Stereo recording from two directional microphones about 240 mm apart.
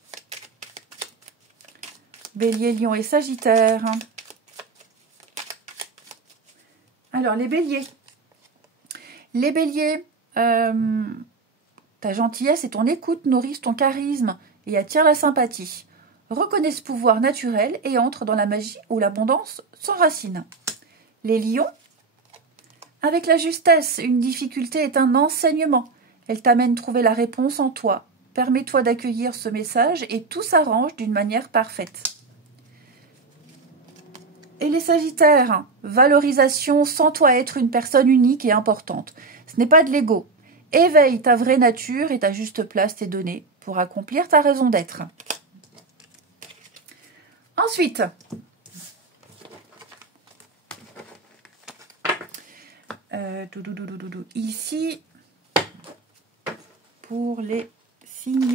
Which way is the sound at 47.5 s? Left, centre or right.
Right.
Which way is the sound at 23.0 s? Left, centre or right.
Right.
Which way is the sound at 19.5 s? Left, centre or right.
Right.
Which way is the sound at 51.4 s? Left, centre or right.
Centre.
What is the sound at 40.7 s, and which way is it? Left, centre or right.
Speech, right.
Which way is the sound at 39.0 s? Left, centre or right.
Right.